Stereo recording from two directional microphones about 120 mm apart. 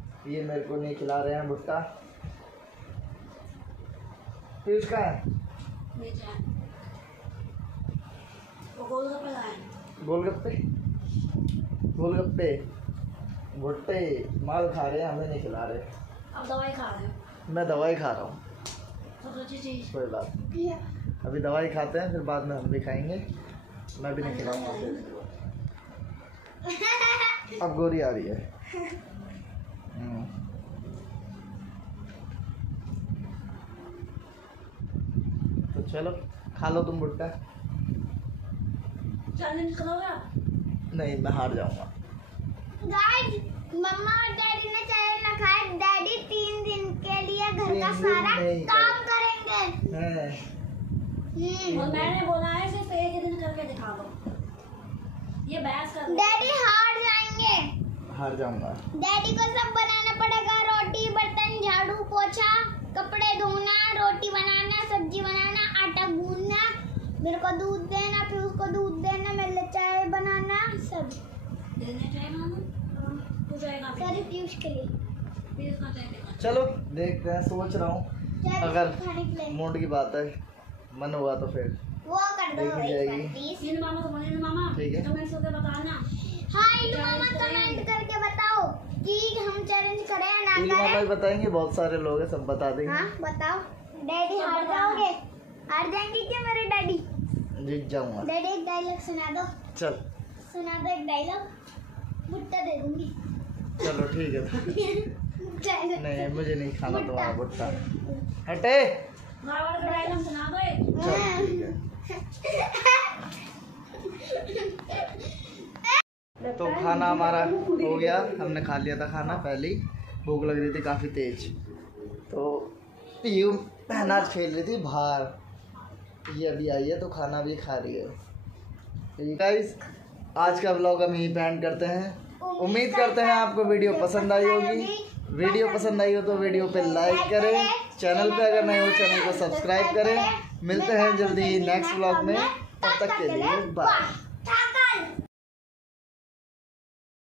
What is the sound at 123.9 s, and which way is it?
Speech, 15° left (ahead or behind).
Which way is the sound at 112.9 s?
90° right.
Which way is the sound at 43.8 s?
35° right (ahead or behind).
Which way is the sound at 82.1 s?
35° right (ahead or behind).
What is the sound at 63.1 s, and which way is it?
Child singing, 35° right (ahead or behind).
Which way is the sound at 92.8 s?
20° right (ahead or behind).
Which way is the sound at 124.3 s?
35° left (ahead or behind).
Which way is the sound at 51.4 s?
35° right (ahead or behind).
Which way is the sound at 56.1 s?
30° right (ahead or behind).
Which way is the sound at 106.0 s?
Centre (ahead or behind).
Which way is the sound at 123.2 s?
Centre (ahead or behind).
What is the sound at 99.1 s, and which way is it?
A child's voice, 45° right (ahead or behind).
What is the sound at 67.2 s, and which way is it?
Child singing, 40° right (ahead or behind).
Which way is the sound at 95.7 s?
20° right (ahead or behind).